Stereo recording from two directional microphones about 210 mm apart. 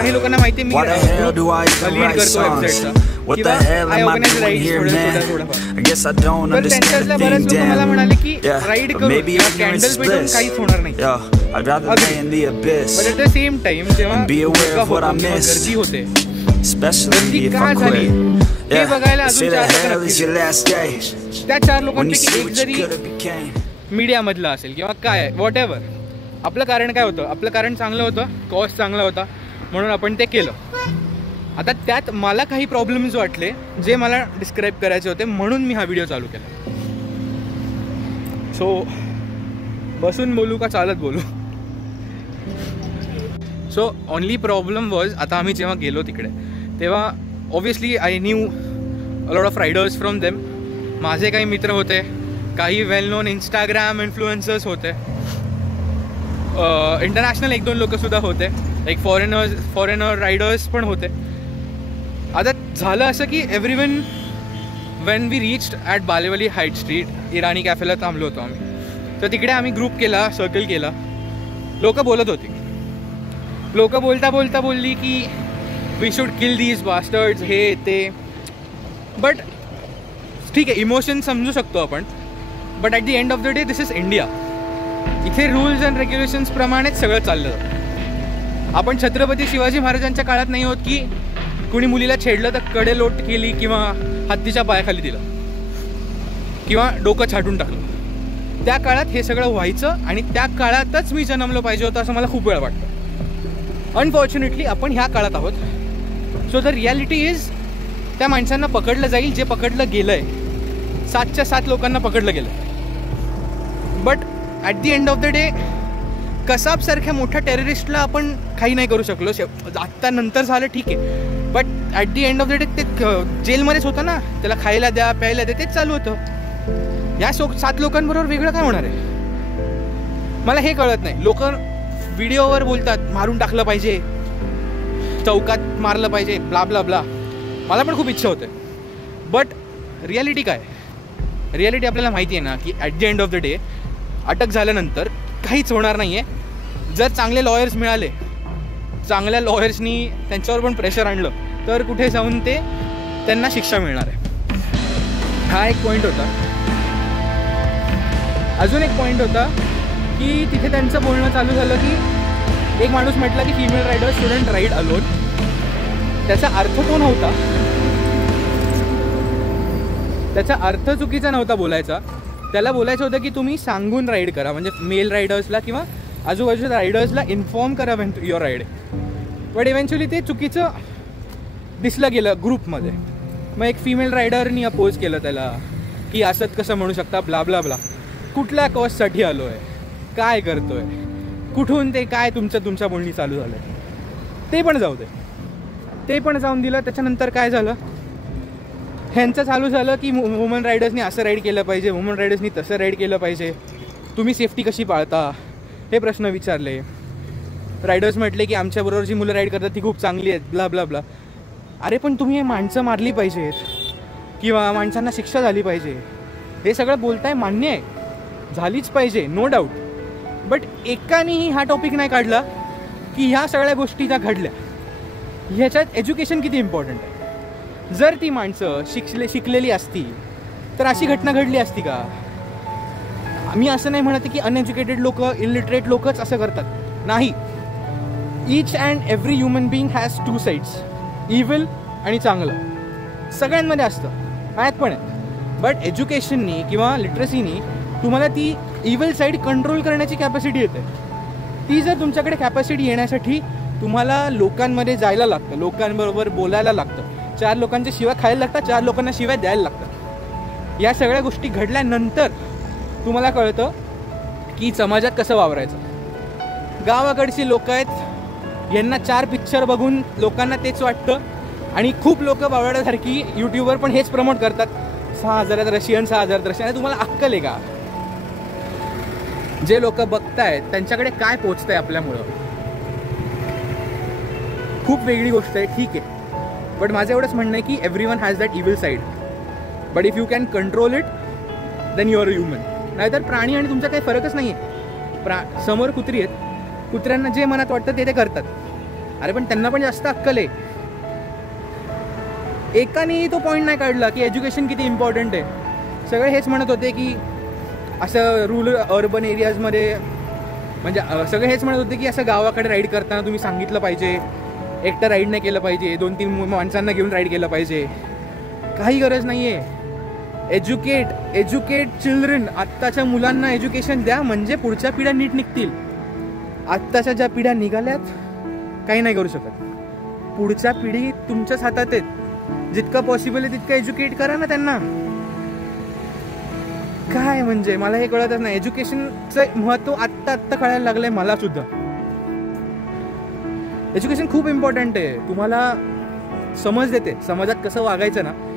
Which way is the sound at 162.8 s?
Centre (ahead or behind).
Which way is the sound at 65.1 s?
5° right (ahead or behind).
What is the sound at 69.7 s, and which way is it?
A man's voice, centre (ahead or behind).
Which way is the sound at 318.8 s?
Centre (ahead or behind).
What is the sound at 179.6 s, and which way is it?
Speech, centre (ahead or behind).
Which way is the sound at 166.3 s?
Centre (ahead or behind).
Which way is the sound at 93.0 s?
10° right (ahead or behind).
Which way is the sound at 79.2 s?
5° right (ahead or behind).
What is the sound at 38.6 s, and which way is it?
Speech, 10° right (ahead or behind).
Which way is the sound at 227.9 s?
5° right (ahead or behind).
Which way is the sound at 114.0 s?
Centre (ahead or behind).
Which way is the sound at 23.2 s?
Centre (ahead or behind).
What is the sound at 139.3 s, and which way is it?
A man's voice, 5° right (ahead or behind).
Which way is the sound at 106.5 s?
5° right (ahead or behind).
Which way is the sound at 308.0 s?
5° right (ahead or behind).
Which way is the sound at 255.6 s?
Centre (ahead or behind).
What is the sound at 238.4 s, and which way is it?
Speech, 5° right (ahead or behind).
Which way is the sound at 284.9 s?
15° right (ahead or behind).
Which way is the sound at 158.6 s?
Centre (ahead or behind).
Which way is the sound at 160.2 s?
Centre (ahead or behind).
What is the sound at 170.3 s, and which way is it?
Speech, 5° right (ahead or behind).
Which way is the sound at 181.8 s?
Centre (ahead or behind).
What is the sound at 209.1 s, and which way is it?
Speech, centre (ahead or behind).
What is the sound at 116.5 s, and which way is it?
Speech, 5° right (ahead or behind).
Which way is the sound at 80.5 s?
5° right (ahead or behind).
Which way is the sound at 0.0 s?
Centre (ahead or behind).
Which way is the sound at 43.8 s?
5° right (ahead or behind).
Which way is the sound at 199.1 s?
Centre (ahead or behind).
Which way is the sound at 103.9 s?
5° right (ahead or behind).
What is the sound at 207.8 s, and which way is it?
Speech, centre (ahead or behind).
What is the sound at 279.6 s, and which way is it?
Speech, centre (ahead or behind).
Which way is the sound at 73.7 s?
10° right (ahead or behind).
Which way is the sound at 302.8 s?
Centre (ahead or behind).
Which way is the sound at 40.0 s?
10° right (ahead or behind).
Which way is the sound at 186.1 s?
5° left (ahead or behind).